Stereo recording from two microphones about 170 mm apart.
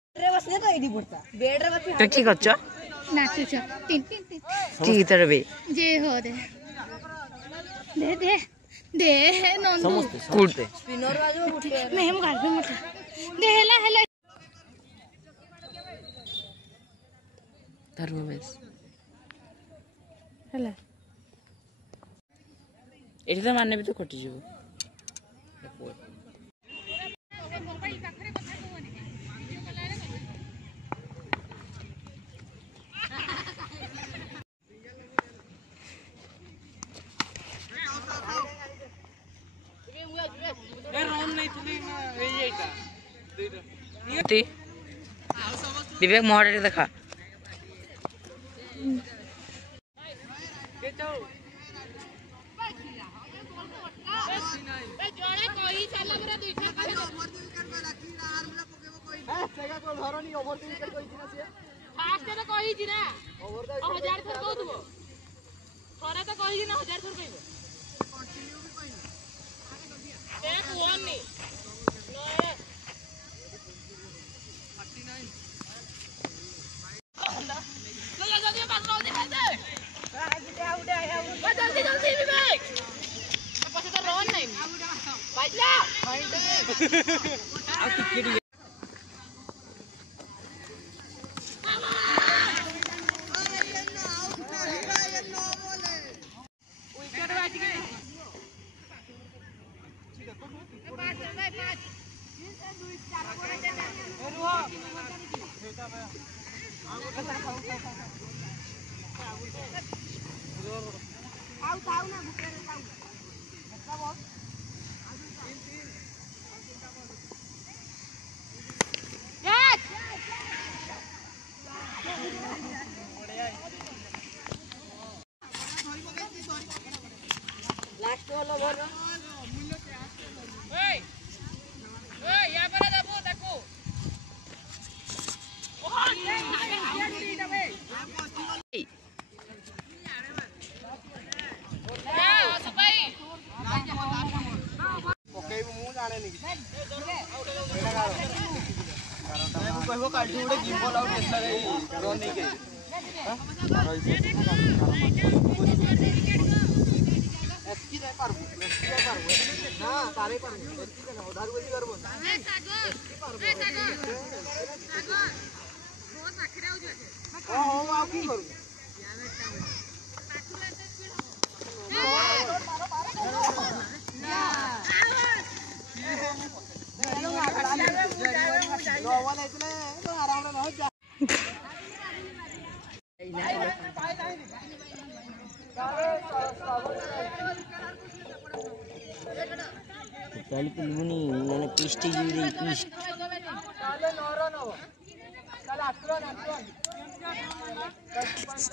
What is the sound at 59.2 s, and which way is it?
Speech, 20° left (ahead or behind).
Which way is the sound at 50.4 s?
25° right (ahead or behind).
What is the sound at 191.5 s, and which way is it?
Speech, 40° left (ahead or behind).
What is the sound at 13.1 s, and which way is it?
Speech, 45° right (ahead or behind).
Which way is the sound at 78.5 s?
30° right (ahead or behind).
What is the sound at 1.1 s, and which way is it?
A man's voice, 65° left (ahead or behind).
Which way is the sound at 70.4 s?
60° left (ahead or behind).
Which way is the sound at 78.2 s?
50° right (ahead or behind).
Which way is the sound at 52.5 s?
20° right (ahead or behind).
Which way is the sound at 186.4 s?
15° left (ahead or behind).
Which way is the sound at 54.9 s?
60° left (ahead or behind).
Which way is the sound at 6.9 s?
5° left (ahead or behind).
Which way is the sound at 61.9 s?
25° left (ahead or behind).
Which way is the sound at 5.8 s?
55° right (ahead or behind).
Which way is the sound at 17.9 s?
65° left (ahead or behind).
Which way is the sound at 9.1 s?
75° right (ahead or behind).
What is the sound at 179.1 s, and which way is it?
Speech, 20° left (ahead or behind).